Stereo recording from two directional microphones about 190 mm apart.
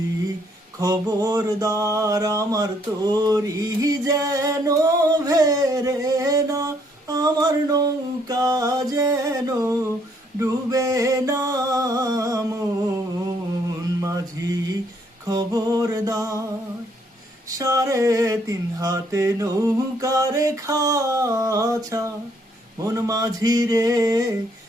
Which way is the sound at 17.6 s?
20° right (ahead or behind).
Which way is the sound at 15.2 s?
20° right (ahead or behind).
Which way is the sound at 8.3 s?
20° right (ahead or behind).